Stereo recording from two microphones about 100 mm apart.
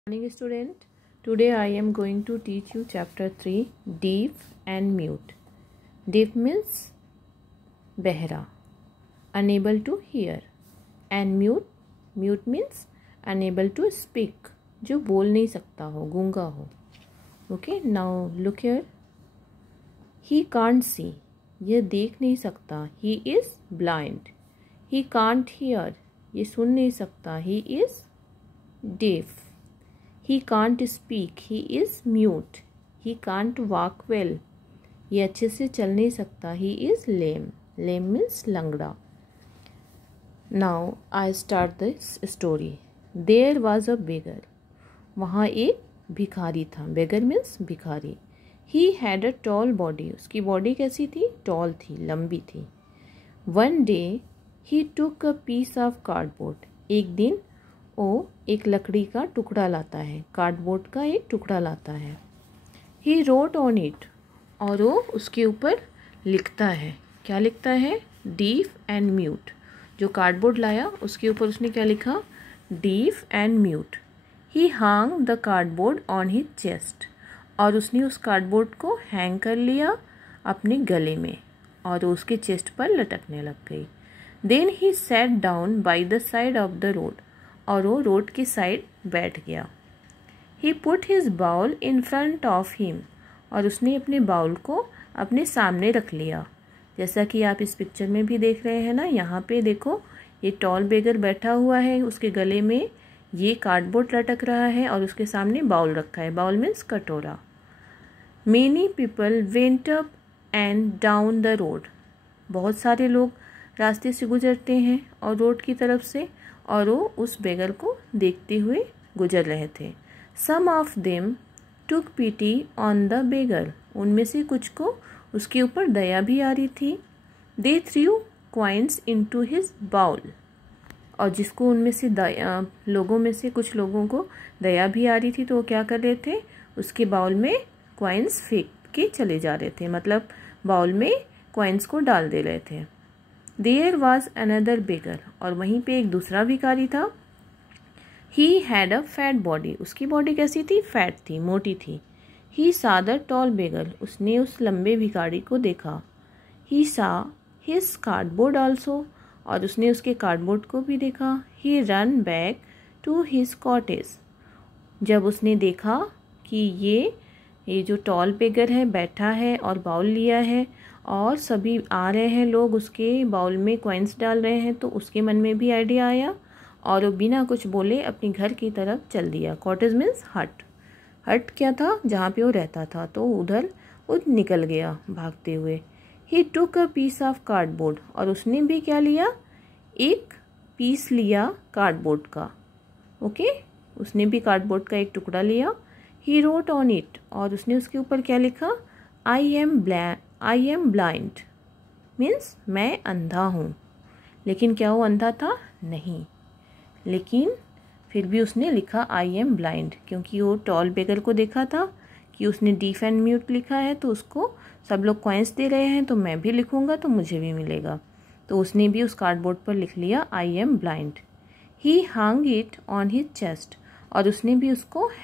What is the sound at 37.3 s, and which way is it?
A woman's voice, 35° left (ahead or behind).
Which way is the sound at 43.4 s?
25° left (ahead or behind).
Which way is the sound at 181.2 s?
25° right (ahead or behind).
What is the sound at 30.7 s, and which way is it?
A woman's voice, 20° right (ahead or behind).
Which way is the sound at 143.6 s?
20° right (ahead or behind).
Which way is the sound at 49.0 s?
25° left (ahead or behind).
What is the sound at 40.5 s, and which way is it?
A woman's voice, 30° left (ahead or behind).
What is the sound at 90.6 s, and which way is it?
A woman's voice, 20° right (ahead or behind).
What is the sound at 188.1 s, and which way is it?
Speech, 25° right (ahead or behind).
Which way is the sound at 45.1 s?
25° left (ahead or behind).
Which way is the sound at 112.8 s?
20° right (ahead or behind).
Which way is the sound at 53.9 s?
90° right.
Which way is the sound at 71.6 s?
Centre (ahead or behind).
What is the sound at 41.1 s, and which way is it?
A woman's voice, 40° left (ahead or behind).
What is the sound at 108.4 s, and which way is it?
A woman's voice, 25° right (ahead or behind).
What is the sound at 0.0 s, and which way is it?
Speech, 25° left (ahead or behind).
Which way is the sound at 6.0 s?
20° left (ahead or behind).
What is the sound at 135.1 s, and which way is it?
A woman's voice, 25° right (ahead or behind).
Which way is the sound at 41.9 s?
20° right (ahead or behind).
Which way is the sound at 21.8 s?
15° right (ahead or behind).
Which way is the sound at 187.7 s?
10° right (ahead or behind).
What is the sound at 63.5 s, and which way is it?
Speech, 15° left (ahead or behind).